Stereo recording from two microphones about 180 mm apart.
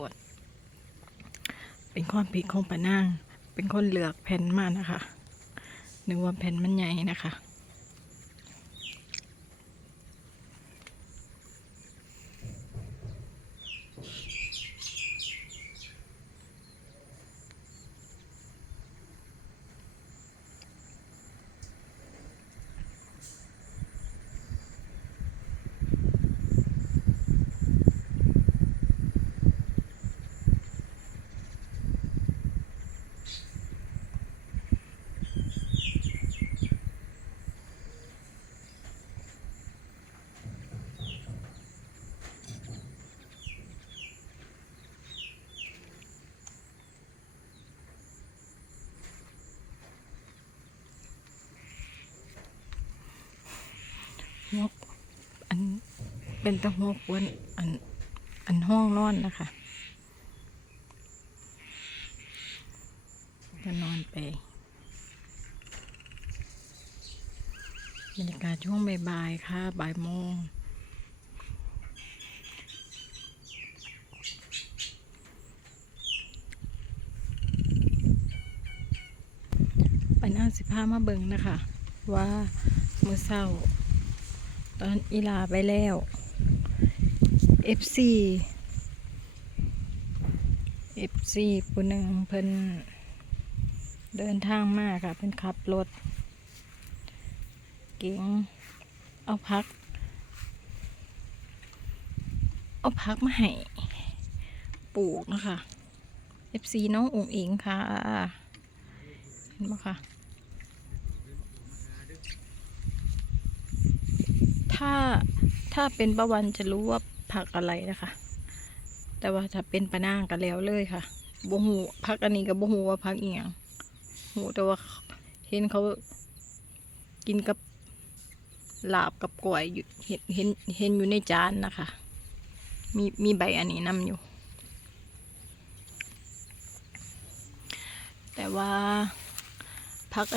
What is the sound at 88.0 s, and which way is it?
Speech, 20° right (ahead or behind).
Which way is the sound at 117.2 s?
10° right (ahead or behind).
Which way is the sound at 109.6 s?
Centre (ahead or behind).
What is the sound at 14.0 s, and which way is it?
Bird, 35° right (ahead or behind).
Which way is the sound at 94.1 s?
Centre (ahead or behind).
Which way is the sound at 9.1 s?
5° left (ahead or behind).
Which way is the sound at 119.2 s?
5° right (ahead or behind).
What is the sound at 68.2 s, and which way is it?
Speech, 5° left (ahead or behind).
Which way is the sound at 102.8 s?
5° right (ahead or behind).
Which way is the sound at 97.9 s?
Centre (ahead or behind).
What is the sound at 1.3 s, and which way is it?
Speech, 5° left (ahead or behind).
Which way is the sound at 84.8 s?
Centre (ahead or behind).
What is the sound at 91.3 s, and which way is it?
Speech, 5° right (ahead or behind).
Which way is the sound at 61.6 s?
65° left (ahead or behind).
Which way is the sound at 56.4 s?
10° left (ahead or behind).